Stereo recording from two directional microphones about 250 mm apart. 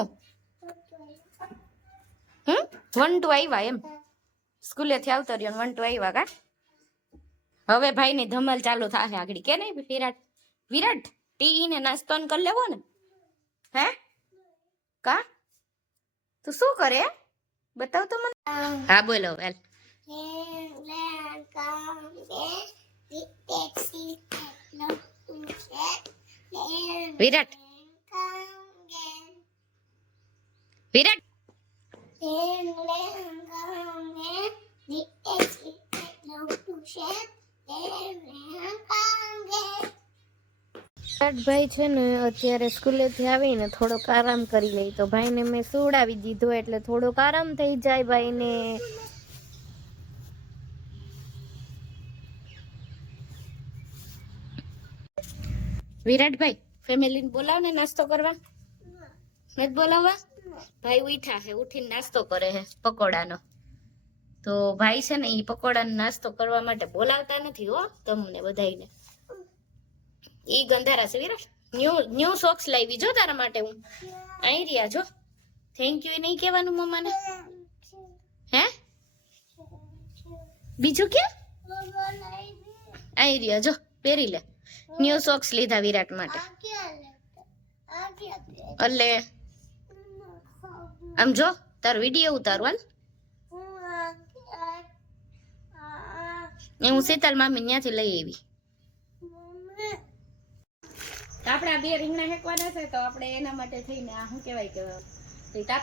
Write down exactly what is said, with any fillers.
હમ one two આવ્યા એમ સ્કૂલેથી આવતો રહ્યો વન ટુ આવ્યા કા હવે ભાઈ ની ધમાલ ચાલુ થાય આગળ કે નહીં વિરાટ વિરાટ ટી ને નાસ્તો કરી લેવો ને હે કા તું શું કરે બતાવ તો મને હા બોલો વેલ વિરાટ વિરાટ ભાઈ છે ને અત્યારે સ્કૂલેથી આવીને થોડોક આરામ કરી લે તો ભાઈને મેં સુવડાવી દીધો એટલે થોડોક આરામ થઈ જાય ભાઈને વિરાટભાઈ ફેમિલીને બોલાવ ને નાસ્તો કરવા નથી બોલાવવા ભાઈ ઉઠા હે ઉઠીને નાસ્તો કરે હે પકોડાનો તો ભાઈ છે ને એ પકોડાનો નાસ્તો કરવા માટે બોલાવતા નથી હો તમને બધાઈને ઈ ગંધારા છે વિરાટ ન્યુ ન્યુ સોક્સ લાવી જો તારા માટે હું અહીં રહ્યા જો થેન્ક યુ નહીં કહેવાનું મમ્માને હે બીજું કે અહીં રહ્યા જો પહેરી લે ન્યુ સોક્સ લીધા વિરાટ માટે એટલે આમ જો તારો વિડીયો ઉતારું હાલ હું શીતલ મામી ત્યાંથી લઈ આવી આપડે બે રીંગણા હેકવાના છે તો આપણે એના માટે થઈને આ શું કહેવાય કે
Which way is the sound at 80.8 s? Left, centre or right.
Centre.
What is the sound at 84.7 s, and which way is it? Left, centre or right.
A woman's voice, centre.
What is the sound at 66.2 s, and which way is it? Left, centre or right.
A woman's voice, left.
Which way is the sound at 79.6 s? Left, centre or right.
Centre.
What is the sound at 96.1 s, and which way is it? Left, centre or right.
A woman's voice, centre.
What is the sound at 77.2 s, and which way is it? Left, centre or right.
A woman's voice, centre.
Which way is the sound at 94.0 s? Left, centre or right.
Centre.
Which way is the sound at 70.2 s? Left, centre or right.
Left.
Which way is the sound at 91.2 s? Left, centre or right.
Centre.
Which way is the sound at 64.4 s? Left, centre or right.
Centre.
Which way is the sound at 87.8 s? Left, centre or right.
Left.